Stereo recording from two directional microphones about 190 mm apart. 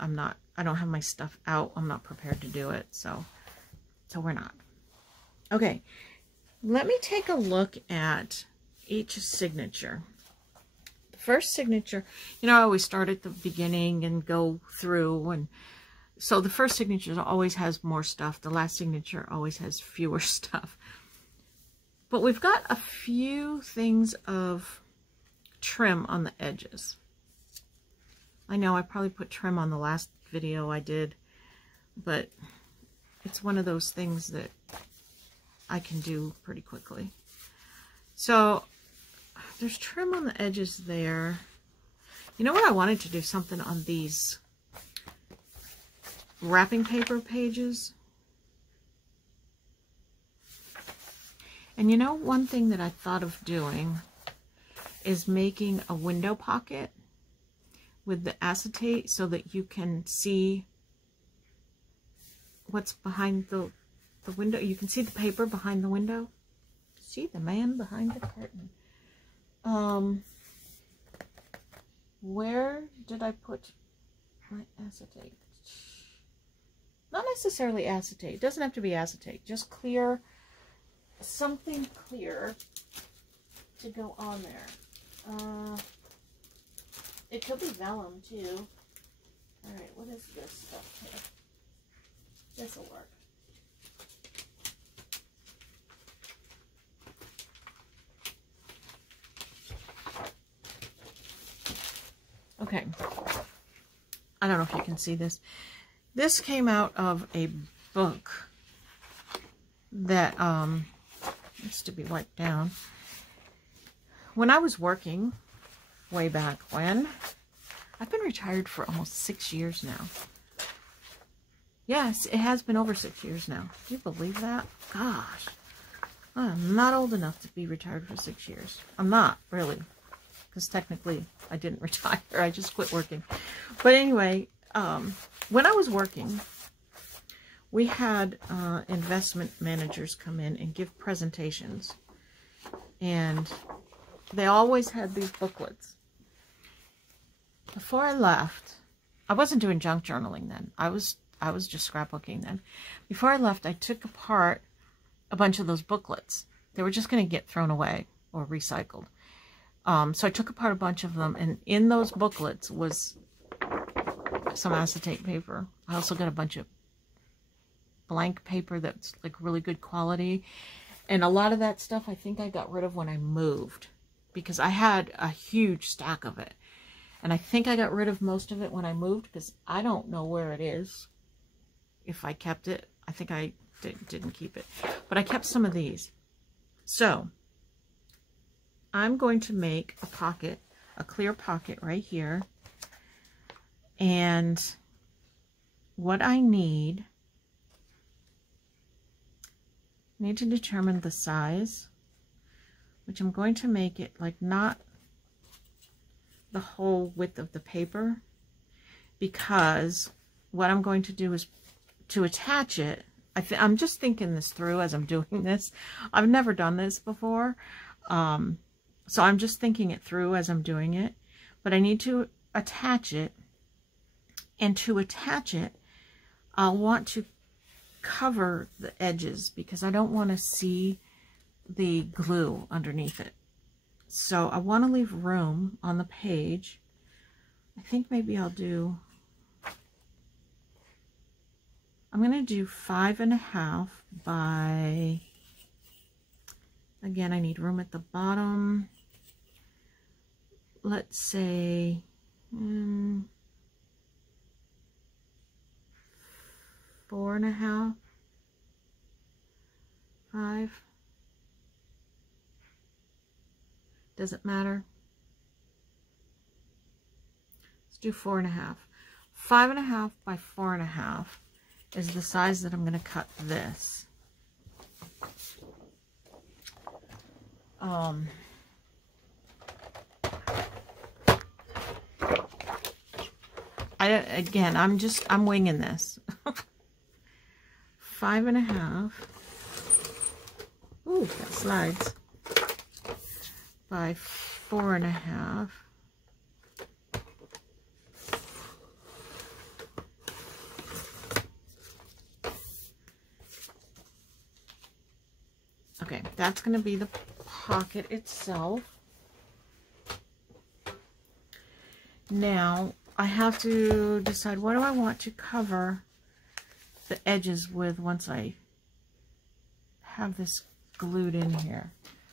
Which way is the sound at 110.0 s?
5° right (ahead or behind).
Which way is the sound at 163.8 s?
10° right (ahead or behind).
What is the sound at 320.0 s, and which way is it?
Speech, 10° right (ahead or behind).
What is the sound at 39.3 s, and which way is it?
Speech, 5° left (ahead or behind).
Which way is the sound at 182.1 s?
Centre (ahead or behind).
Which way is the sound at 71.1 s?
5° right (ahead or behind).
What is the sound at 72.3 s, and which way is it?
A woman's voice, 5° left (ahead or behind).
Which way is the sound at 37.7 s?
Centre (ahead or behind).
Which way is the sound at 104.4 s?
Centre (ahead or behind).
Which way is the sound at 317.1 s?
10° right (ahead or behind).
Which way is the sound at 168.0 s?
Centre (ahead or behind).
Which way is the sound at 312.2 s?
20° right (ahead or behind).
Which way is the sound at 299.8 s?
15° left (ahead or behind).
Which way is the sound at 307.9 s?
Centre (ahead or behind).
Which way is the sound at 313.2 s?
5° right (ahead or behind).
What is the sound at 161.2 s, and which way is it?
Speech, 5° right (ahead or behind).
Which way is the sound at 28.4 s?
Centre (ahead or behind).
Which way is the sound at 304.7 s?
35° right (ahead or behind).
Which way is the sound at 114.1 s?
15° right (ahead or behind).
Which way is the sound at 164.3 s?
Centre (ahead or behind).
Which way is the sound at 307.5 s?
Centre (ahead or behind).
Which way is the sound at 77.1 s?
Centre (ahead or behind).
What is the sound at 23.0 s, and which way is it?
Speech, 5° left (ahead or behind).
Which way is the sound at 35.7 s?
Centre (ahead or behind).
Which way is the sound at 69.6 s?
15° left (ahead or behind).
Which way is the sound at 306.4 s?
Centre (ahead or behind).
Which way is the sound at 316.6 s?
10° right (ahead or behind).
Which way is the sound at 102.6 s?
5° left (ahead or behind).